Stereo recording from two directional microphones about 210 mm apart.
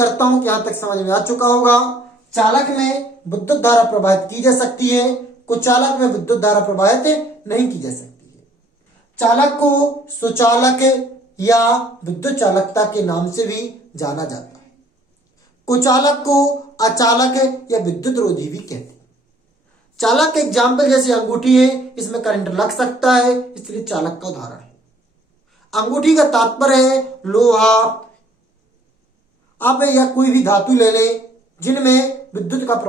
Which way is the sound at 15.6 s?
15° left (ahead or behind).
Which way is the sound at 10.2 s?
15° left (ahead or behind).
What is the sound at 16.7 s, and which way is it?
Speech, 15° left (ahead or behind).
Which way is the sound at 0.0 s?
10° left (ahead or behind).